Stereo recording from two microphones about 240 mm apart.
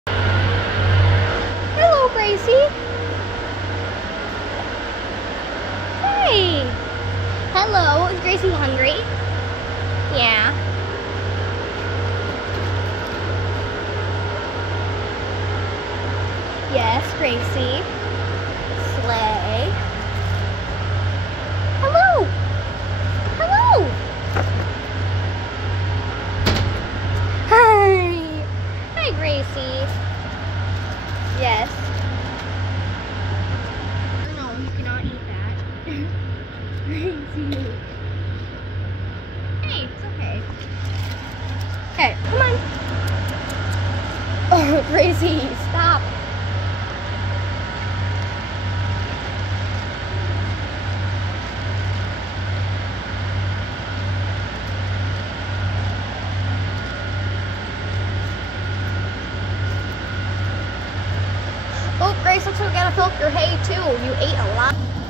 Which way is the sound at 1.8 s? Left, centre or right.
Centre.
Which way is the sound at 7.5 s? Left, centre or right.
Centre.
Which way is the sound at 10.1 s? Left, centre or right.
Right.